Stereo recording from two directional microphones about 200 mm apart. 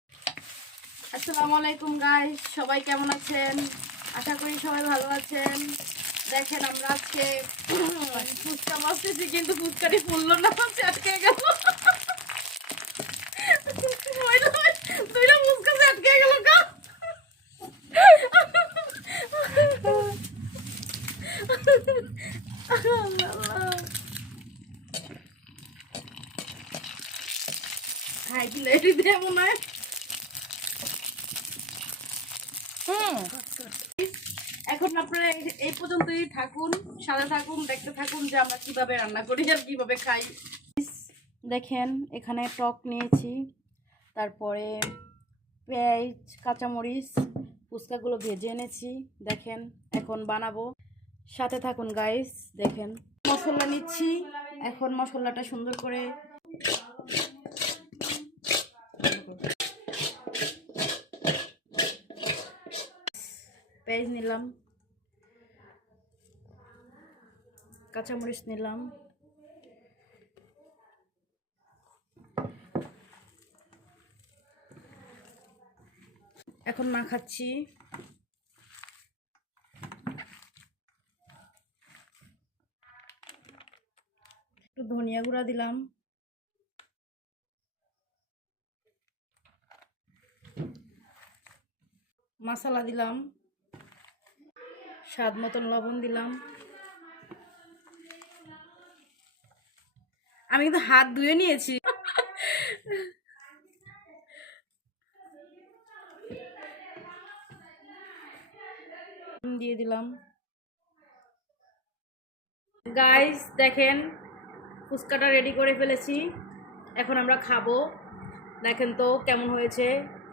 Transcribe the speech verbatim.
আসসালামু আলাইকুম গাইস, সবাই কেমন আছেন? আশা করি সবাই ভালো আছেন। দেখেন আমরা আজকে ফুচকা বসতেছি, কিন্তু ফুচকাটি ফুললো না, আটকে গেল। দুইটা ফুচকা আটকে গেল। খাই দিলে এটি দিয়ে মনে হয়। এখন আপনারা এই পর্যন্তই থাকুন, সাথে থাকুন, দেখতে থাকুন যে আমরা কিভাবে রান্না করি আর কিভাবে খাই। দেখেন এখানে টক নিয়েছি, তারপরে পেঁয়াজ, কাঁচামরিচ, ফুচকাগুলো ভেজে এনেছি। দেখেন এখন বানাবো, সাথে থাকুন গাইস। দেখেন মশলা নিচ্ছি, এখন মশলাটা সুন্দর করে পেঁয়াজ নিলাম, কাঁচামরিচ নিলাম, এখন মাখাচ্ছি। একটু ধনিয়া গুঁড়া দিলাম, মশলা দিলাম, স্বাদ মতন লবণ দিলাম। আমি কিন্তু হাত ধুয়ে নিয়েছি। দিয়ে দিলাম। গাইস দেখেন ফুচকাটা রেডি করে ফেলেছি, এখন আমরা খাবো। দেখেন তো কেমন হয়েছে।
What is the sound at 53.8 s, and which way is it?
A woman's voice, 40° left (ahead or behind).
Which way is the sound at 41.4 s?
5° left (ahead or behind).